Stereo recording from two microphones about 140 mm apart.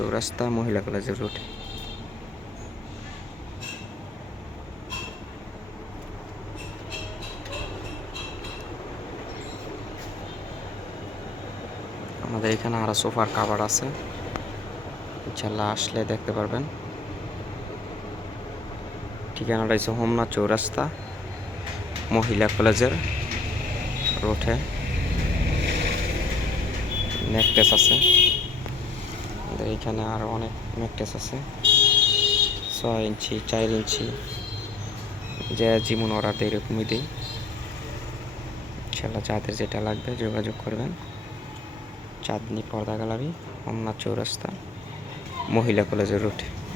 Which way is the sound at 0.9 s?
Centre (ahead or behind).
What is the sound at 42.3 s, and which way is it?
Speech, 20° left (ahead or behind).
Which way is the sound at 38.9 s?
10° right (ahead or behind).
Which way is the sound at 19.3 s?
10° right (ahead or behind).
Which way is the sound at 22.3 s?
5° right (ahead or behind).